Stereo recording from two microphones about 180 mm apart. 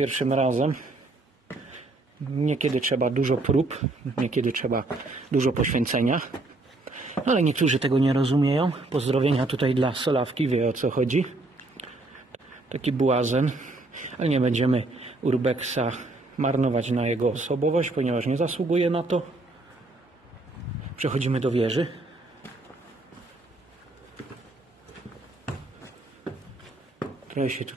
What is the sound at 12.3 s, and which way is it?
Speech, 40° right (ahead or behind).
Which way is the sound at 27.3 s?
45° right (ahead or behind).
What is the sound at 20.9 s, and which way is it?
Speech, 40° right (ahead or behind).